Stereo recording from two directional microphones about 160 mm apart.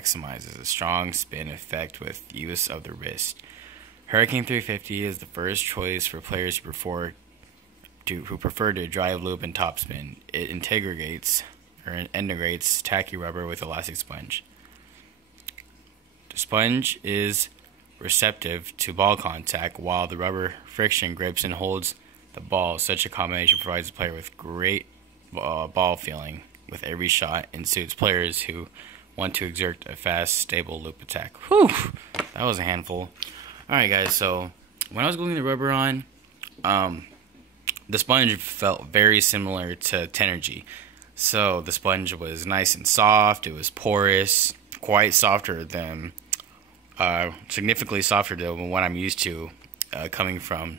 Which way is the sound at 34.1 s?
20° right (ahead or behind).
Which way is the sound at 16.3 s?
15° right (ahead or behind).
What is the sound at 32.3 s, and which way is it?
Speech, 25° right (ahead or behind).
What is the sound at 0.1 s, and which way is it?
Speech, 25° right (ahead or behind).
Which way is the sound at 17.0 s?
15° right (ahead or behind).